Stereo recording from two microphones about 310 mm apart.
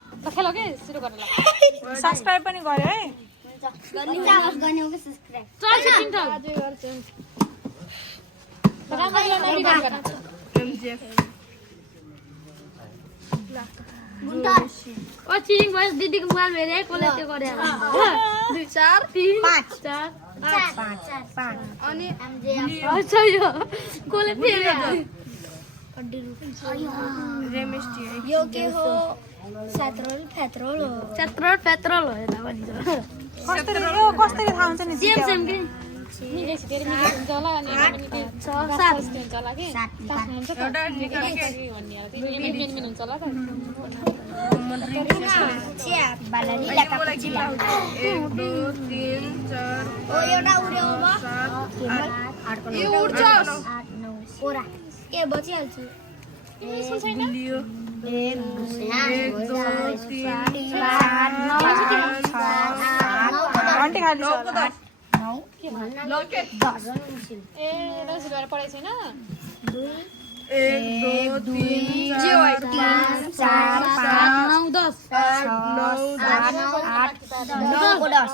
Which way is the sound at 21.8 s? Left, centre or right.
Right.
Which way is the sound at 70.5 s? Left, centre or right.
Centre.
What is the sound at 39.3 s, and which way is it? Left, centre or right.
A woman's voice, centre.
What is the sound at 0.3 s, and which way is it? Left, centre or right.
A child's voice, centre.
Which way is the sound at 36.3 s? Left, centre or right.
Centre.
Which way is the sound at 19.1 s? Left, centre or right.
Centre.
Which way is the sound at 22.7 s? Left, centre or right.
Centre.